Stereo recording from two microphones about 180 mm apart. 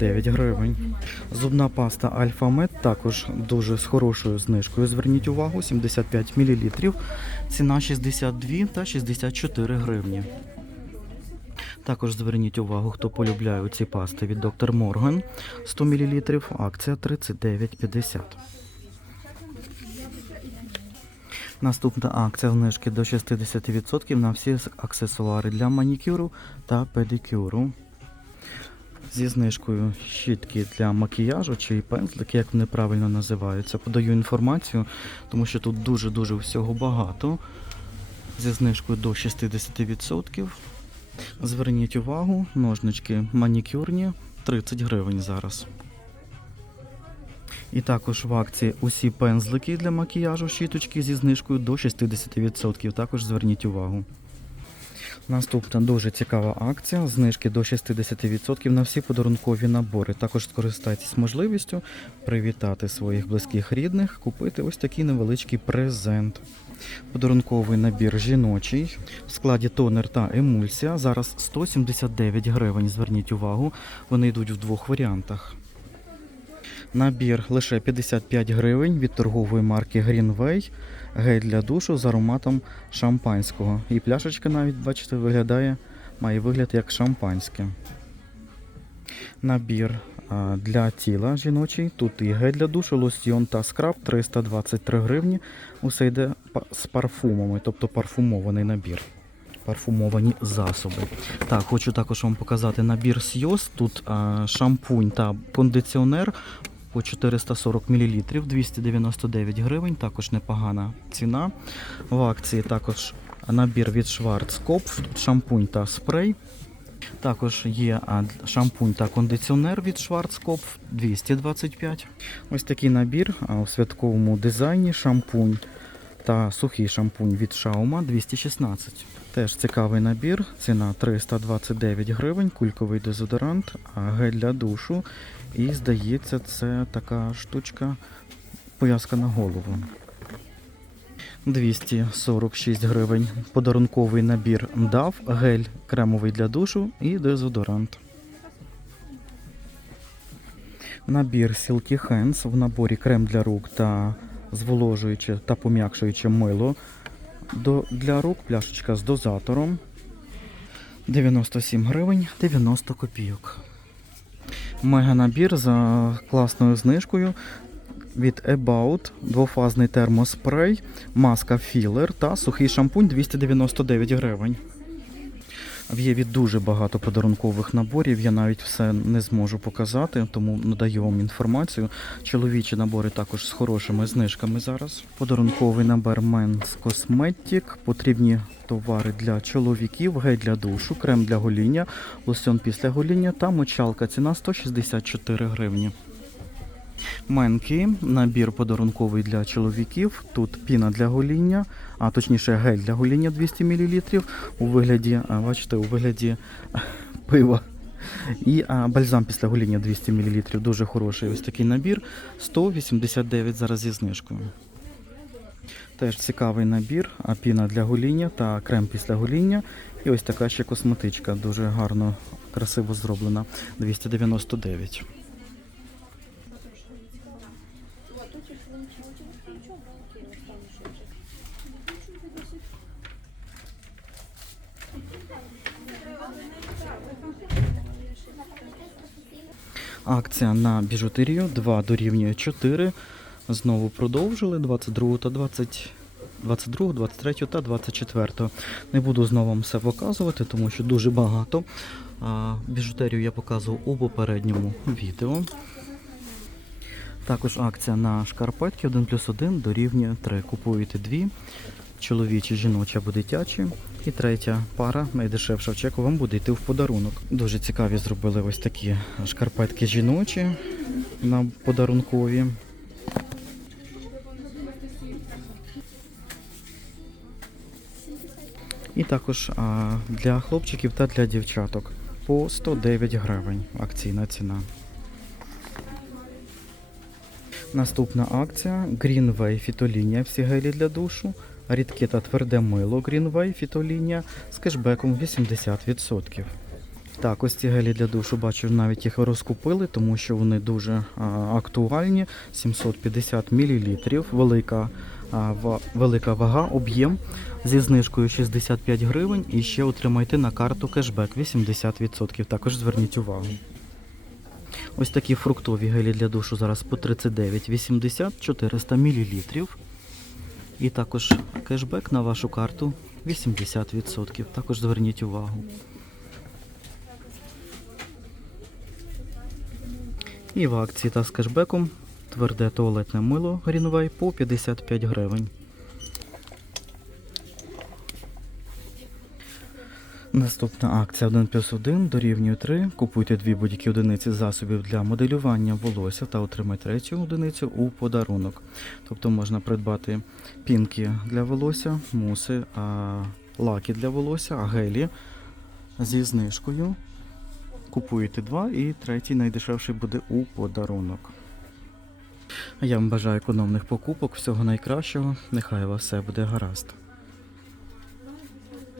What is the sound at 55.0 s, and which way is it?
Speech, 5° left (ahead or behind).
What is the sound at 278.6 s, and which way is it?
Speech, 5° left (ahead or behind).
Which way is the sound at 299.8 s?
Centre (ahead or behind).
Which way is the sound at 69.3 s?
5° left (ahead or behind).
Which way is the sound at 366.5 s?
20° right (ahead or behind).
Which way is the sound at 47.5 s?
10° left (ahead or behind).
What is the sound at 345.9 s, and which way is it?
Speech, 5° left (ahead or behind).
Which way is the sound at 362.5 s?
Centre (ahead or behind).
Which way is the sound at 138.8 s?
Centre (ahead or behind).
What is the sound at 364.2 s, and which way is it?
Speech, centre (ahead or behind).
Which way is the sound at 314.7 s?
5° left (ahead or behind).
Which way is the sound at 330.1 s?
5° left (ahead or behind).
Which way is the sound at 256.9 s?
10° left (ahead or behind).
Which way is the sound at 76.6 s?
5° left (ahead or behind).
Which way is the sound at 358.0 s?
5° left (ahead or behind).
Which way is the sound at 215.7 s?
5° left (ahead or behind).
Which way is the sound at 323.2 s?
Centre (ahead or behind).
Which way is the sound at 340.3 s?
10° left (ahead or behind).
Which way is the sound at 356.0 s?
20° left (ahead or behind).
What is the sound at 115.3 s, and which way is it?
Speech, 5° left (ahead or behind).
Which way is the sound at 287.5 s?
10° left (ahead or behind).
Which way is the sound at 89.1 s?
5° left (ahead or behind).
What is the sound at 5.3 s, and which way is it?
Speech, centre (ahead or behind).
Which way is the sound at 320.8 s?
5° left (ahead or behind).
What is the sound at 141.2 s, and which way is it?
Speech, centre (ahead or behind).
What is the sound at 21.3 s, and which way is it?
Speech, 5° left (ahead or behind).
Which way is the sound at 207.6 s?
10° left (ahead or behind).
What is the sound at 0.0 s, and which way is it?
Speech, 10° left (ahead or behind).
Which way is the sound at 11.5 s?
Centre (ahead or behind).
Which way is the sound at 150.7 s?
10° left (ahead or behind).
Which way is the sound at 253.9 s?
Centre (ahead or behind).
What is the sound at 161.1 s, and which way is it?
Speech, 5° left (ahead or behind).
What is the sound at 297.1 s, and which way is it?
Speech, 5° left (ahead or behind).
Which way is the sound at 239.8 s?
Centre (ahead or behind).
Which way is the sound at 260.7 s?
Centre (ahead or behind).